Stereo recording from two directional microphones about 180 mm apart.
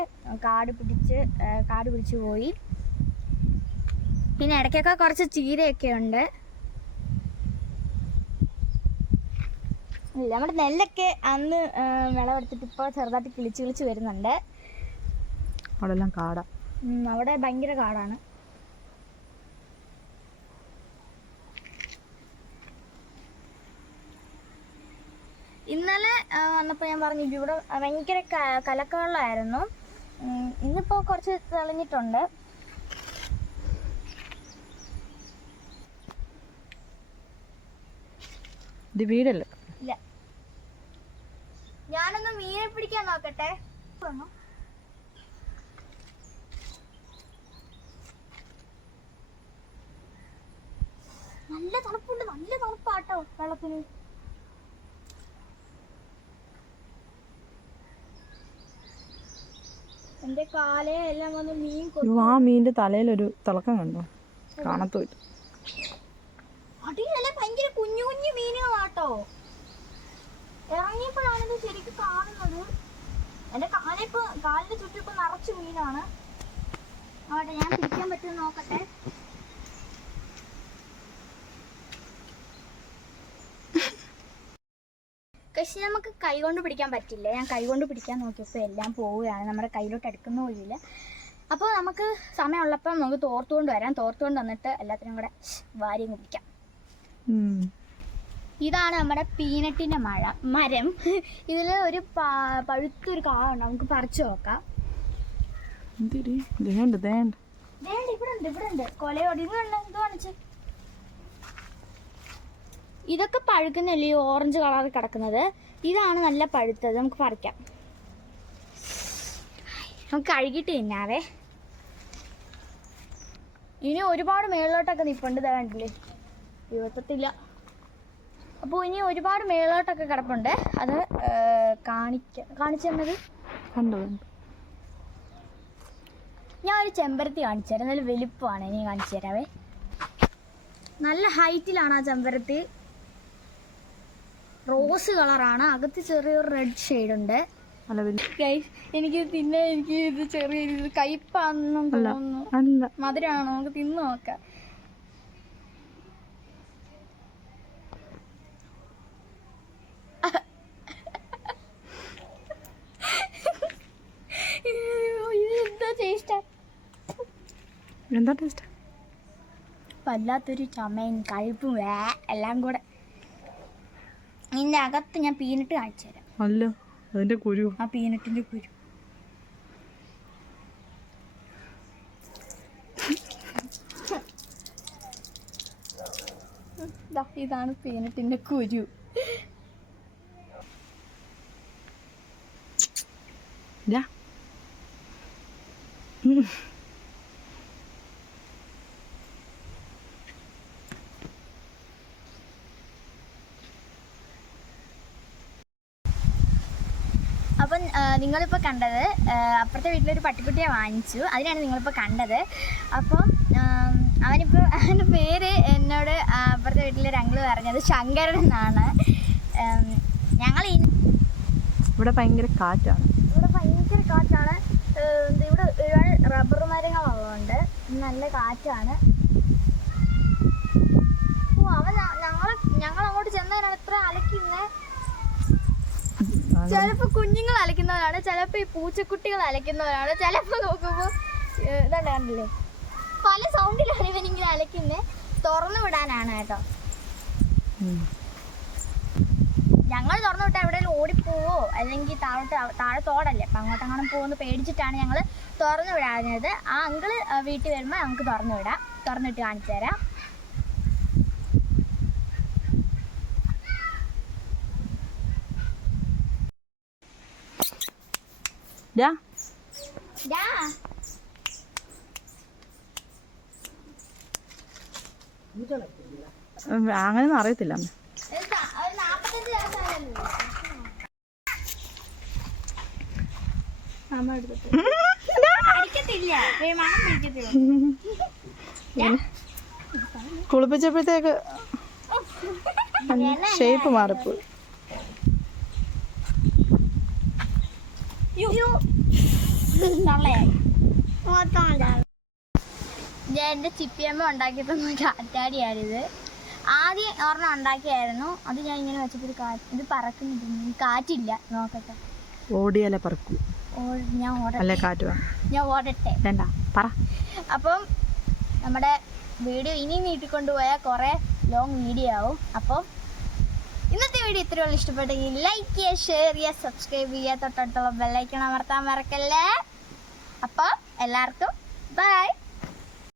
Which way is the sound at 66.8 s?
20° right (ahead or behind).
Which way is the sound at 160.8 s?
5° right (ahead or behind).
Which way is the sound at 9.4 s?
5° left (ahead or behind).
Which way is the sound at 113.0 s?
30° left (ahead or behind).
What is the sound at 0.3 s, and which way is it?
Speech, 75° left (ahead or behind).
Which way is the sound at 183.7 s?
10° left (ahead or behind).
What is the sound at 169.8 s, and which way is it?
A woman's voice, 5° right (ahead or behind).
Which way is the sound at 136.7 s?
10° right (ahead or behind).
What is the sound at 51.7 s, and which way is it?
Speech, 20° right (ahead or behind).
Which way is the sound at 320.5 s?
25° right (ahead or behind).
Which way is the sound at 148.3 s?
25° right (ahead or behind).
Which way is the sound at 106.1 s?
Centre (ahead or behind).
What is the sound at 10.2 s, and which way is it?
A woman's voice, 25° right (ahead or behind).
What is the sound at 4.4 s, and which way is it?
A woman's voice, 60° left (ahead or behind).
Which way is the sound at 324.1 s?
25° right (ahead or behind).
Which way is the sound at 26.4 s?
35° right (ahead or behind).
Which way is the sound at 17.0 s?
50° right (ahead or behind).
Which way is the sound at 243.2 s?
20° right (ahead or behind).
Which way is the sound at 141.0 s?
65° left (ahead or behind).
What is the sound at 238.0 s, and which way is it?
A child's voice, 5° left (ahead or behind).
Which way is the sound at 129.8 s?
10° right (ahead or behind).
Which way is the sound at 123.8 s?
5° left (ahead or behind).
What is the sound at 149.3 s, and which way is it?
Speech, 5° right (ahead or behind).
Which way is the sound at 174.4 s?
5° right (ahead or behind).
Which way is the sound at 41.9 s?
10° right (ahead or behind).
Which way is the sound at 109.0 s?
5° left (ahead or behind).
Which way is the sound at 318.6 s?
20° right (ahead or behind).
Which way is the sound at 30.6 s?
25° left (ahead or behind).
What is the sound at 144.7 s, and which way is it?
A woman's voice, 55° left (ahead or behind).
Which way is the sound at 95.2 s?
Centre (ahead or behind).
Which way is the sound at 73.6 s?
15° right (ahead or behind).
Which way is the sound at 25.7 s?
90° right.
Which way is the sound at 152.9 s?
10° right (ahead or behind).